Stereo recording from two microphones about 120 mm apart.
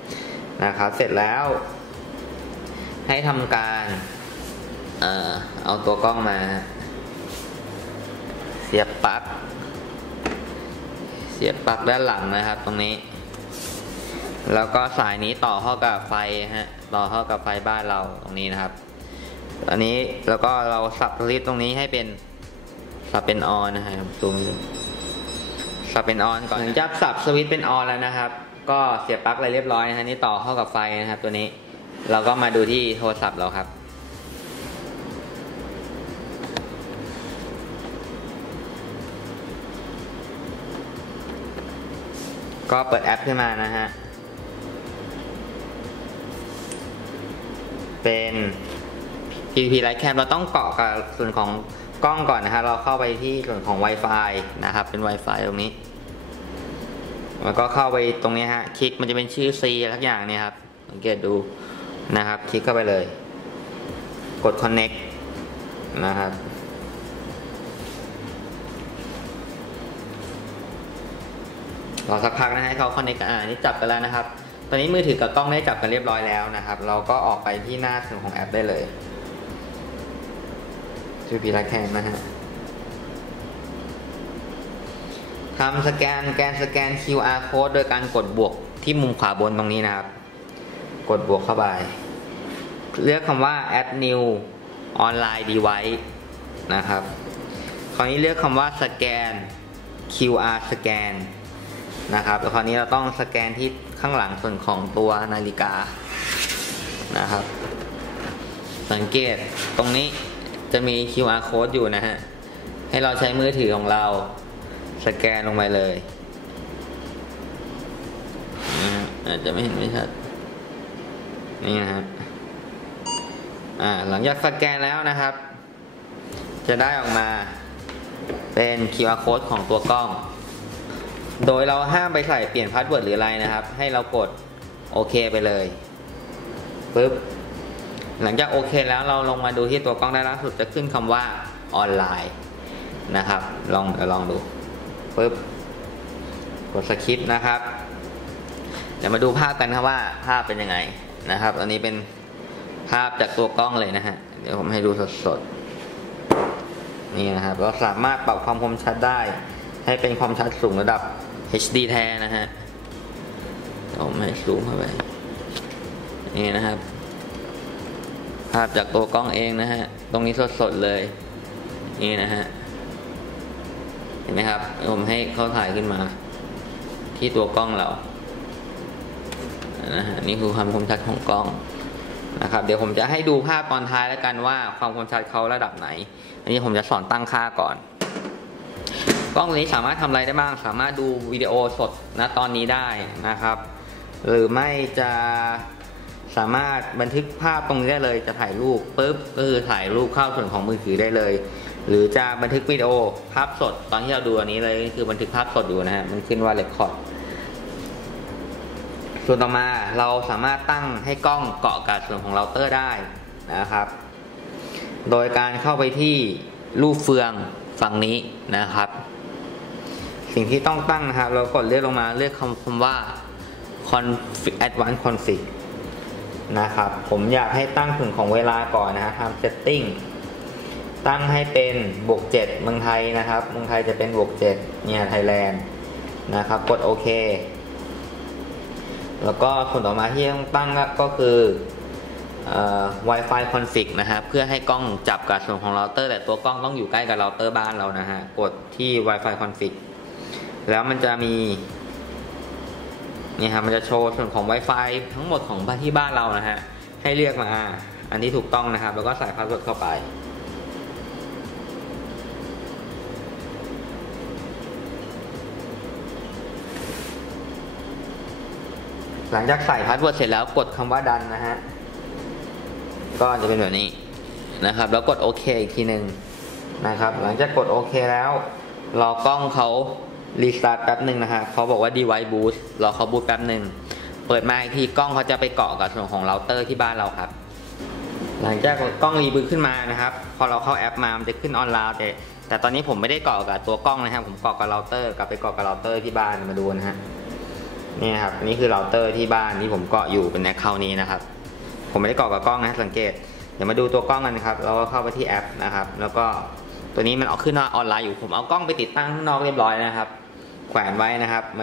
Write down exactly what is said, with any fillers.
นะครับเสร็จแล้วให้ทำการเอ่อเอาตัวกล้องมาเสียบปลั๊กเสียบปลั๊กด้านหลังนะครับตรงนี้แล้วก็สายนี้ต่อเข้ากับไฟฮะต่อเข้ากับไฟบ้านเราตรงนี้นะครับอันนี้แล้วก็เราสับสวิตช์ตรงนี้ให้เป็นสับเป็นออนนะครับซูมสับเป็นออนก่อนหลังจากสับสวิตช์เป็นออนแล้วนะครับก็เสียบปลั๊กอะไรเรียบร้อยนะฮะนี่ต่อเข้ากับไฟนะครับตัวนี้เราก็มาดูที่โทรศัพท์เราครับก็เปิดแอปขึ้นมานะฮะเป็น พี ที พี Lightcam เราต้องเกาะกับส่วนของกล้องก่อนนะฮะเราเข้าไปที่ส่วนของ Wi-Fi นะครับเป็น Wi-Fi ตรงนี้แล้วก็เข้าไปตรงนี้ฮะคลิกมันจะเป็นชื่อ C ทุกอย่างเนี่ยครับสังเกตดูนะครับคลิกเข้าไปเลยกด Connect นะครับรอสักพักนะให้เขา Connect อ่านี่จับกันแล้วนะครับตอนนี้มือถือกับกล้องได้จับกันเรียบร้อยแล้วนะครับเราก็ออกไปที่หน้าส่วนของแอปได้เลย พี ที พี Lightcam นะฮะทำสแกนแกนสแกน คิว อาร์ Code โดยการกดบวกที่มุมขวาบนตรงนี้นะครับกดบวกเข้าไปเลือกคำว่า add new online device นะครับคราวนี้เลือกคำว่าสแกน คิว อาร์ สแกนนะครับแล้วคราวนี้เราต้องสแกนที่ข้างหลังส่วนของตัวนาฬิกานะครับสังเกตตรงนี้จะมี คิว อาร์ Code อยู่นะฮะให้เราใช้มือถือของเราสแกนลงไปเลยอาจจะไม่เห็นไม่ชัดนี่นะฮะอ่าหลังจากสแกนแล้วนะครับจะได้ออกมาเป็น คิว อาร์ Code ของตัวกล้องโดยเราห้ามไปใส่เปลี่ยนพาสเวิร์ดหรืออะไรนะครับให้เรากดโอเคไปเลยปึ๊บหลังจากโอเคแล้วเราลงมาดูที่ตัวกล้องได้ล่าสุดจะขึ้นคำว่าออนไลน์นะครับลองลองดูปึ๊บกดสคริปต์นะครับเดี๋ยวมาดูภาพกันครับว่าภาพเป็นยังไงนะครับอันนี้เป็นภาพจากตัวกล้องเลยนะฮะเดี๋ยวผมให้ดูสดๆนี่นะครับเราสามารถปรับความคมชัดได้ให้เป็นความชัดสูงระดับ เอช ดี แท้นะฮะ เราไม่ซูมเข้าไปนี่นะครับภาพจากตัวกล้องเองนะฮะตรงนี้สดๆเลยนี่นะฮะเห็นไหมครับผมให้เขาถ่ายขึ้นมาที่ตัวกล้องเรานะฮะนี่คือความคมชัดของกล้องนะครับเดี๋ยวผมจะให้ดูภาพตอนท้ายแล้วกันว่าความคมชัดเขาระดับไหนอันนี้ผมจะสอนตั้งค่าก่อนกล้องนี้สามารถทำอะไรได้บ้างสามารถดูวิดีโอสดณตอนนี้ได้นะครับหรือไม่จะสามารถบันทึกภาพตรงนี้ได้เลยจะถ่ายรูปปุ๊บก็คือถ่ายรูปเข้าส่วนของมือถือได้เลยหรือจะบันทึกวิดีโอภาพสดตอนที่เราดูอันนี้เลยคือบันทึกภาพสดอยู่นะฮะมันขึ้นว่า Record ส่วนต่อมาเราสามารถตั้งให้กล้องเกาะกับส่วนของเราเตอร์ได้นะครับโดยการเข้าไปที่รูปเฟืองฝั่งนี้นะครับสิ่งที่ต้องตั้งนะครับเรากดเลื่อนลงมาเลือกคำคำว่า config advanced config นะครับผมอยากให้ตั้งถึงของเวลาก่อนนะฮะทำ setting ตั้งให้เป็นบวกเจ็ดเมืองไทยนะครับเมืองไทยจะเป็นบวกเจ็ดเนี่ยไทยแลนด์นะครับกดโอเคแล้วก็ส่วนต่อมาที่ต้องตั้งก็คือ Wi-Fi config นะครับเพื่อให้กล้องจับกับส่วนของเราเตอร์แต่ตัวกล้องต้องอยู่ใกล้กับเราเตอร์บ้านเรานะฮะกดที่ Wi-Fi config แล้วมันจะมีนี่ครับมันจะโชว์ส่วนของ Wi-Fi ทั้งหมดของบ้านที่บ้านเรานะฮะให้เลือกมาอันที่ถูกต้องนะครับแล้วก็ใส่พาสเวิร์ดเข้าไปหลังจากใส่พาสเวิร์ดเสร็จแล้วกดคำว่าดันนะฮะก็จะเป็นแบบนี้นะครับแล้วกดโอเคอีกทีหนึ่งนะครับหลังจากกดโอเคแล้วรอกล้องเขารีสตาร์ทแป๊บหนึ่งนะฮะเขาบอกว่า device boot รอเขาบูตแป๊บหนึ่งเปิดมาอีกทีกล้องเขาจะไปเกาะกับส่วนของเราเตอร์ที่บ้านเราครับหลังจากกล้องรีบูตขึ้นมานะครับพอเราเข้าแอปมามันจะขึ้นออนไลน์แต่แต่ตอนนี้ผมไม่ได้เกาะกับตัวกล้องนะครับผมเกาะกับเราเตอร์กลับไปเกาะกับเราเตอร์ที่บ้านมาดูนะฮะนี่ครับนี่คือเราเตอร์ที่บ้านที่ผมเกาะอยู่เป็นแอคเคาท์นี้นะครับผมไม่ได้เกาะกับกล้องนะสังเกตเดี๋ยวมาดูตัวกล้องกันครับเราก็เข้าไปที่แอปนะครับแล้วก็ตัวนี้มันเอาขึ้นออนไลน์อยู่ผมเอากล้องไปติดตั้งข้างนอกเรียบร้อยนะครับแขวนไว้นะครับ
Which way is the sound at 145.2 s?
40° left (ahead or behind).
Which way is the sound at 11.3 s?
45° left (ahead or behind).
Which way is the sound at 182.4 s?
40° left (ahead or behind).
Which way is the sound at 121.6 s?
45° left (ahead or behind).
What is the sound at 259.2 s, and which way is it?
Speech, 30° left (ahead or behind).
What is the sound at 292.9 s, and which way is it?
Speech, 50° left (ahead or behind).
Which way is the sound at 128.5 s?
30° left (ahead or behind).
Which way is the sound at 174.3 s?
50° left (ahead or behind).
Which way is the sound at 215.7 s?
30° left (ahead or behind).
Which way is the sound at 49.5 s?
50° left (ahead or behind).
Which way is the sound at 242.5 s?
20° left (ahead or behind).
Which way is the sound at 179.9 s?
45° left (ahead or behind).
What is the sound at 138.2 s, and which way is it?
Speech, 50° left (ahead or behind).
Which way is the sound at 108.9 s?
50° left (ahead or behind).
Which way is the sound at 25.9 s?
45° left (ahead or behind).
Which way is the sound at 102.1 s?
40° left (ahead or behind).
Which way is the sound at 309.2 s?
30° left (ahead or behind).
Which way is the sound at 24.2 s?
40° left (ahead or behind).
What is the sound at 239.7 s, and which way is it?
A man's voice, 25° left (ahead or behind).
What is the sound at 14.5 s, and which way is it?
Speech, 40° left (ahead or behind).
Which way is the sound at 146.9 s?
40° left (ahead or behind).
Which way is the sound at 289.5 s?
50° left (ahead or behind).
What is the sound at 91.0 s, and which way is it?
Speech, 30° left (ahead or behind).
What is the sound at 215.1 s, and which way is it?
Speech, 35° left (ahead or behind).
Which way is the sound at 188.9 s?
45° left (ahead or behind).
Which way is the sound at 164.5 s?
55° left (ahead or behind).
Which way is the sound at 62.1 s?
45° left (ahead or behind).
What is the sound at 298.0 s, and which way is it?
A man's voice, 25° left (ahead or behind).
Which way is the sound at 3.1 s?
35° left (ahead or behind).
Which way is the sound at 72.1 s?
45° left (ahead or behind).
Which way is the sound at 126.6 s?
45° left (ahead or behind).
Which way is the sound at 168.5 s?
40° left (ahead or behind).